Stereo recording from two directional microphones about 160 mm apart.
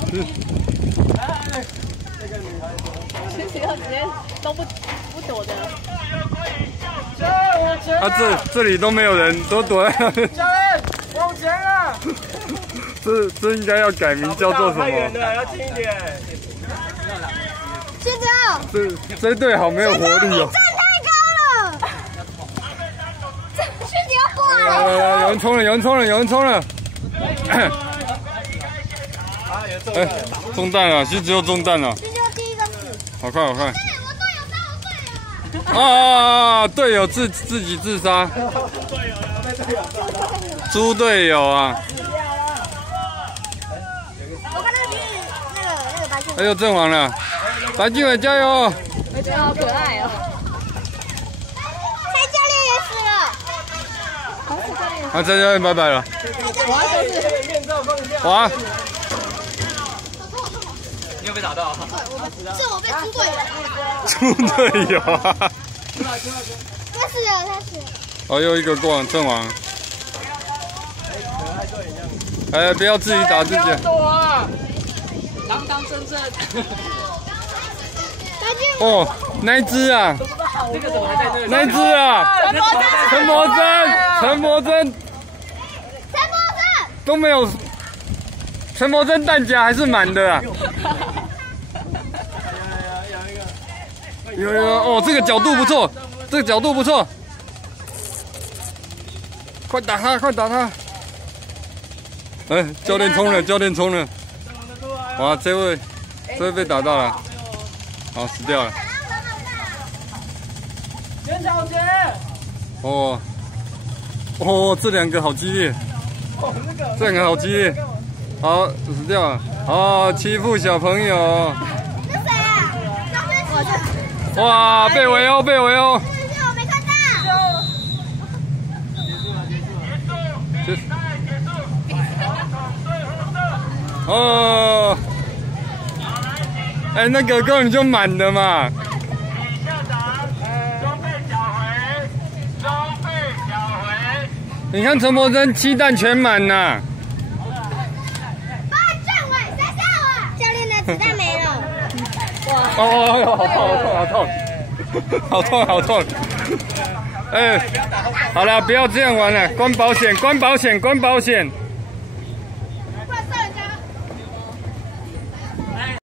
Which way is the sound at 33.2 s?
Centre (ahead or behind).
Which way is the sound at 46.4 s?
Centre (ahead or behind).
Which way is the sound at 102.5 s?
Centre (ahead or behind).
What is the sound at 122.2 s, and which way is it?
Children playing, 35° right (ahead or behind).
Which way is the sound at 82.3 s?
35° left (ahead or behind).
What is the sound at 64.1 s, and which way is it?
Speech, 15° right (ahead or behind).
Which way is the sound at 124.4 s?
5° right (ahead or behind).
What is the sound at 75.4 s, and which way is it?
Speech, 40° right (ahead or behind).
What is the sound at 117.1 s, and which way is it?
Speech, 10° right (ahead or behind).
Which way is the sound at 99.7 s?
5° right (ahead or behind).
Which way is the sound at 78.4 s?
30° right (ahead or behind).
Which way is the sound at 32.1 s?
55° right (ahead or behind).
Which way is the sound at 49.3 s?
65° left (ahead or behind).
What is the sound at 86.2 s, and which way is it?
Children playing, 45° right (ahead or behind).